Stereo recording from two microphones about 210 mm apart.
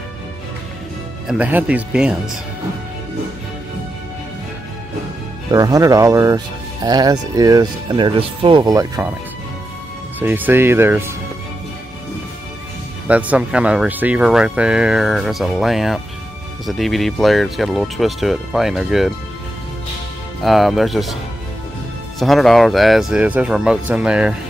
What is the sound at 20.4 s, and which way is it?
Speech, centre (ahead or behind).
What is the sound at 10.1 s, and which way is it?
Speech, 10° right (ahead or behind).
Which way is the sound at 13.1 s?
5° right (ahead or behind).